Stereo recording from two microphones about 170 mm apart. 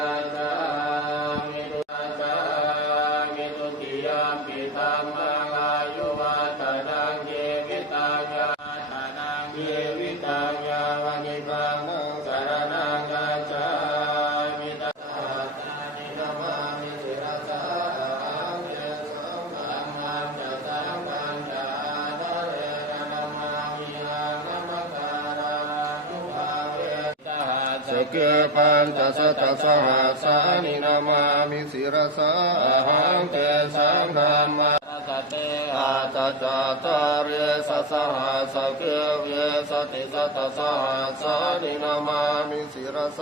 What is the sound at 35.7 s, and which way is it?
Mantra, 15° left (ahead or behind).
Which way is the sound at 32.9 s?
40° right (ahead or behind).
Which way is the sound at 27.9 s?
55° right (ahead or behind).